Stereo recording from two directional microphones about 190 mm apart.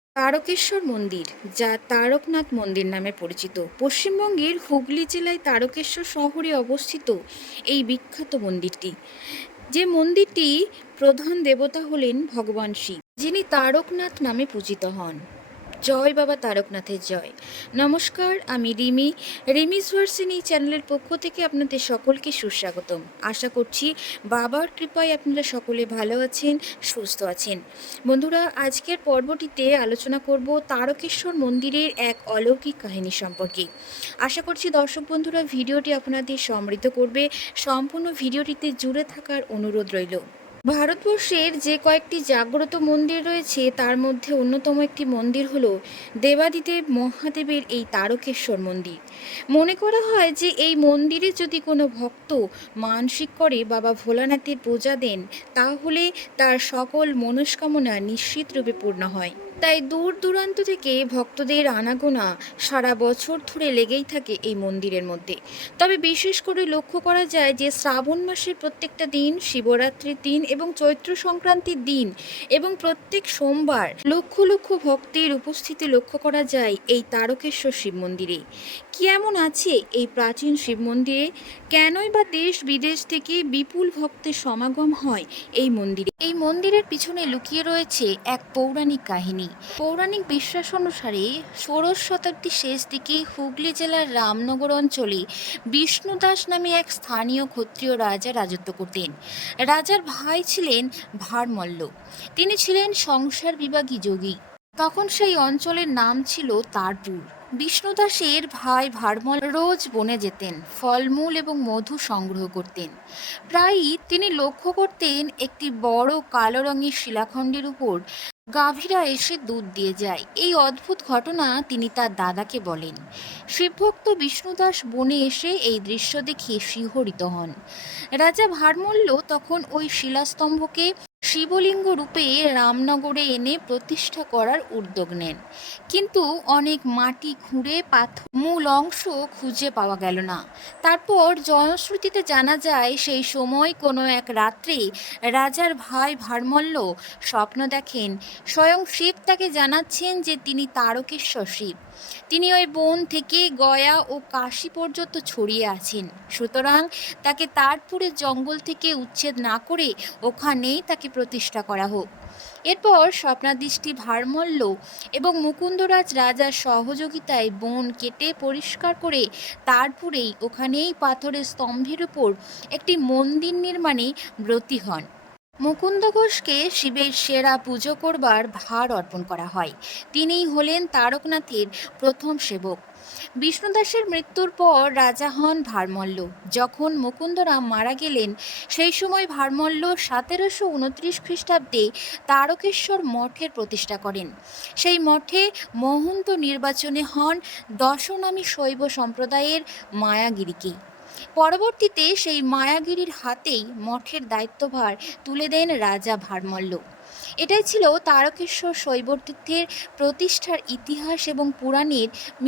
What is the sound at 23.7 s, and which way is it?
Speech, 50° left (ahead or behind).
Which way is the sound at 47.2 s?
50° left (ahead or behind).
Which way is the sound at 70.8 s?
45° left (ahead or behind).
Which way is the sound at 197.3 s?
Centre (ahead or behind).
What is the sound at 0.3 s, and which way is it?
A woman's voice, 45° left (ahead or behind).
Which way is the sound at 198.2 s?
45° left (ahead or behind).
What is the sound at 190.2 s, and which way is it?
A woman's voice, 45° left (ahead or behind).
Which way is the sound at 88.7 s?
50° left (ahead or behind).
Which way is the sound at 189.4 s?
60° left (ahead or behind).